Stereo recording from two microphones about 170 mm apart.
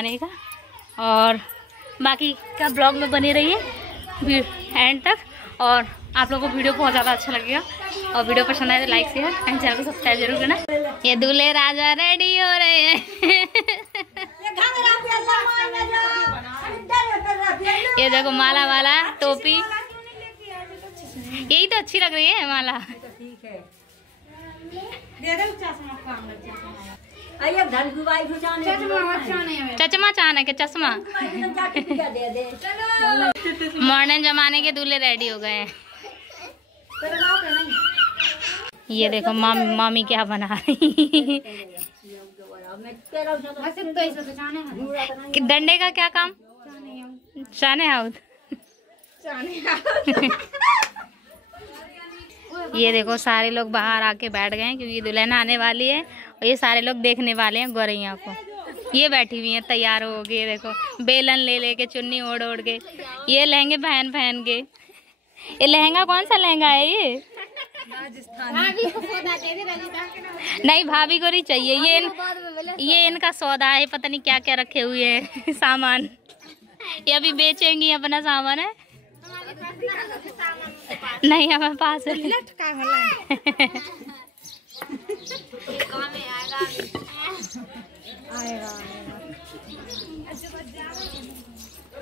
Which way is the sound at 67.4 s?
15° left (ahead or behind).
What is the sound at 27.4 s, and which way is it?
A woman's voice, 35° left (ahead or behind).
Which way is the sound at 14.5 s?
50° right (ahead or behind).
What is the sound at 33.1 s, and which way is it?
Speech, 90° right.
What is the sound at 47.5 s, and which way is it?
A woman's voice, 10° right (ahead or behind).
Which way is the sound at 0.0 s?
5° right (ahead or behind).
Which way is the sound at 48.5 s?
15° right (ahead or behind).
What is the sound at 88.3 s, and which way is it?
Speech, 60° right (ahead or behind).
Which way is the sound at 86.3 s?
Centre (ahead or behind).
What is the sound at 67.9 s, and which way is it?
A woman's voice, 70° right (ahead or behind).